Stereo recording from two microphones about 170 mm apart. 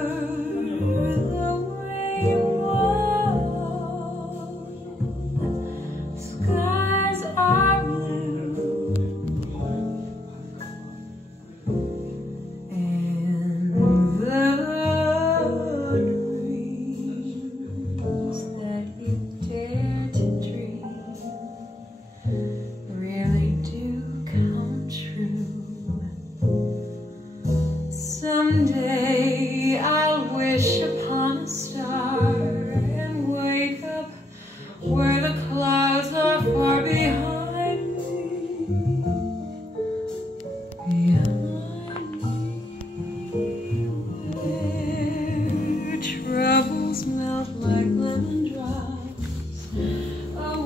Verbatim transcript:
Someday I'll wish upon a star and wake up where the clouds are far behind me, behind me, where troubles melt like lemon drops.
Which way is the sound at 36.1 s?
20° right (ahead or behind).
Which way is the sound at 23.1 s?
20° right (ahead or behind).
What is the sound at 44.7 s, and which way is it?
Music, 50° left (ahead or behind).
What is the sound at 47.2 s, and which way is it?
Music, 30° left (ahead or behind).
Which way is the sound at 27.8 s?
20° right (ahead or behind).